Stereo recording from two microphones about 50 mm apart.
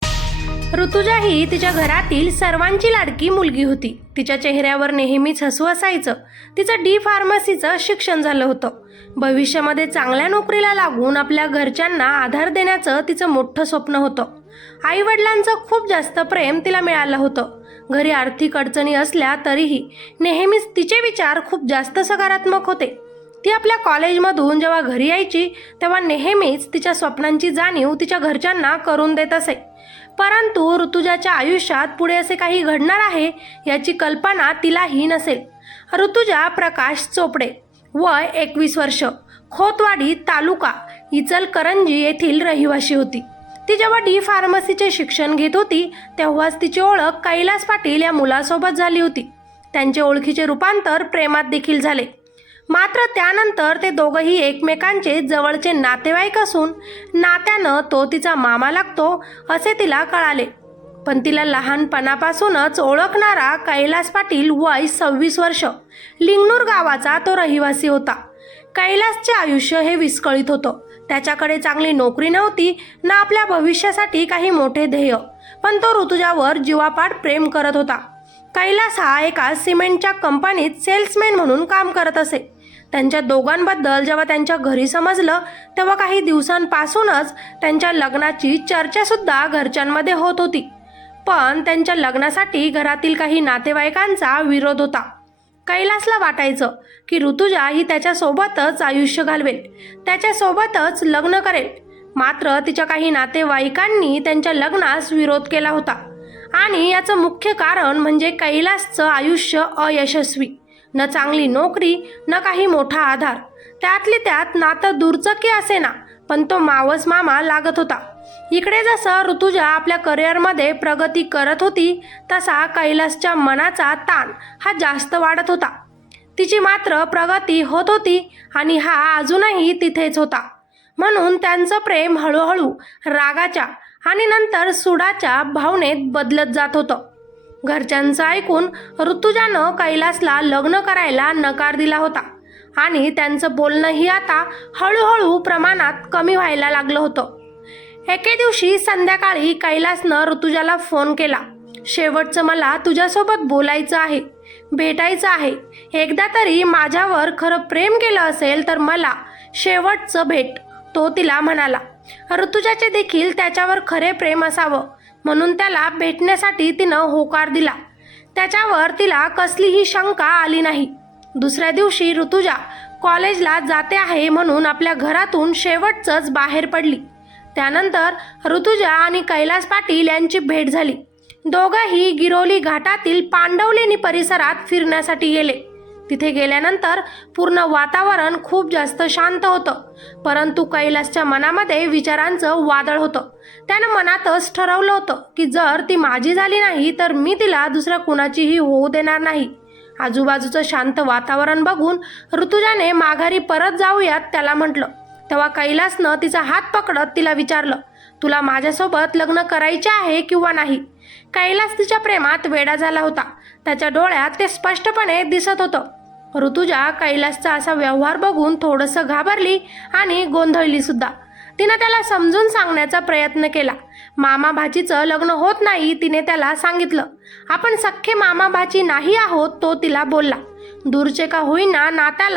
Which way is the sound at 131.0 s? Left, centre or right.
Left.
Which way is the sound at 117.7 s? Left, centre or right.
Centre.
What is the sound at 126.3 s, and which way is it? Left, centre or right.
A woman's voice, centre.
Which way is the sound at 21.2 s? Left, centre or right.
Centre.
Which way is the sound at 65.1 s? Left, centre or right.
Left.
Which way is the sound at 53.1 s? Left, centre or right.
Centre.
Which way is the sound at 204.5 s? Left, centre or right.
Left.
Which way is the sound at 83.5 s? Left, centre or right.
Left.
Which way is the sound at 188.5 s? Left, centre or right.
Left.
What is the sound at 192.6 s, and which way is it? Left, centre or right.
A woman's voice, centre.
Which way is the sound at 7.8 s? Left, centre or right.
Left.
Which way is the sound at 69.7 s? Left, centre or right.
Left.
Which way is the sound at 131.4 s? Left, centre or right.
Centre.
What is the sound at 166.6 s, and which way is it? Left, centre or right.
A woman's voice, left.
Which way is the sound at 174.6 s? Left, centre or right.
Centre.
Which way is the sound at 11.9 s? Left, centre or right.
Centre.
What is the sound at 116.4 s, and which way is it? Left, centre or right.
A woman's voice, centre.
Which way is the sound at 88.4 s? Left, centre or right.
Left.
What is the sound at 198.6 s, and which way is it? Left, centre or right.
A woman's voice, centre.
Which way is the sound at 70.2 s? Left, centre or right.
Centre.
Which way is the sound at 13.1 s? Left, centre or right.
Left.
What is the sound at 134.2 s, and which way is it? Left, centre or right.
A woman's voice, centre.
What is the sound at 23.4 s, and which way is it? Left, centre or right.
A woman's voice, left.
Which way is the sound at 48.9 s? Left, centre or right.
Left.